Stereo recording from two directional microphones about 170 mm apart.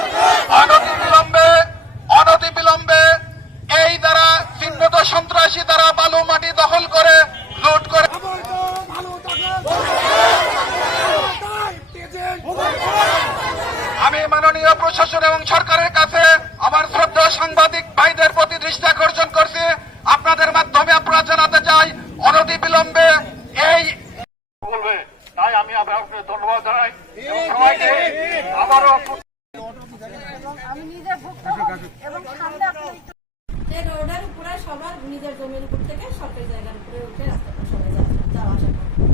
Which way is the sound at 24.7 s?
50° right (ahead or behind).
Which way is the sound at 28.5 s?
40° right (ahead or behind).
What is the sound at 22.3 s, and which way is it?
A man's voice, 30° right (ahead or behind).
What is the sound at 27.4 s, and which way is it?
Speech, 55° right (ahead or behind).